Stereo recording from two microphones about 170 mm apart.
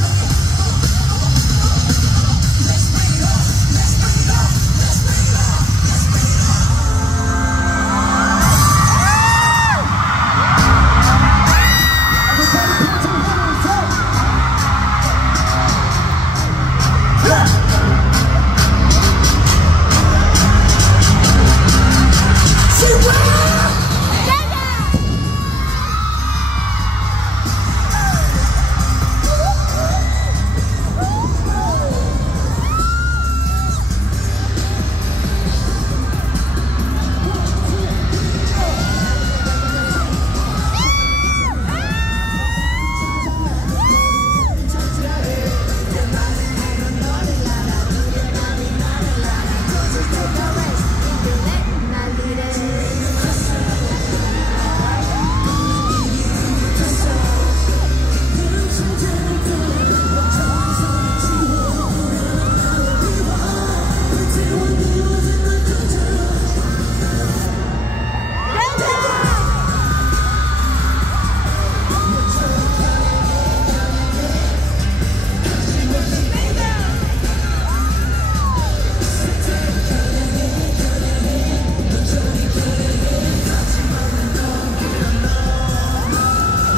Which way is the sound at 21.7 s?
25° right (ahead or behind).